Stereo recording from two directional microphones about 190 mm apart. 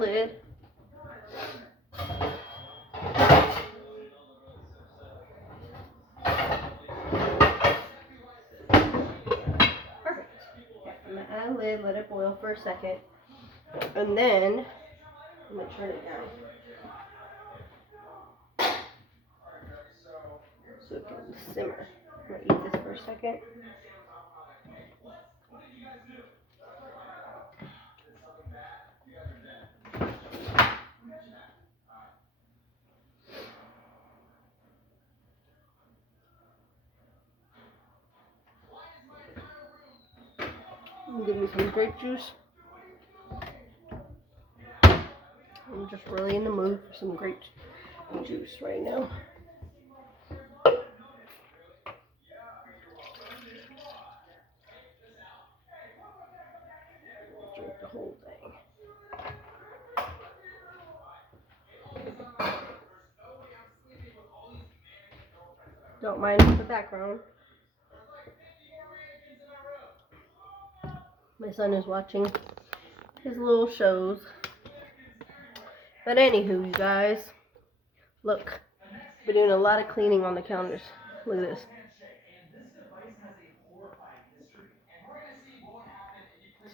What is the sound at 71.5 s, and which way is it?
Speech, 20° right (ahead or behind).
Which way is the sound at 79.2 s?
15° left (ahead or behind).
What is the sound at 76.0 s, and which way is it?
A woman's voice, 5° left (ahead or behind).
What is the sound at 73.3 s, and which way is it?
Speech, 10° right (ahead or behind).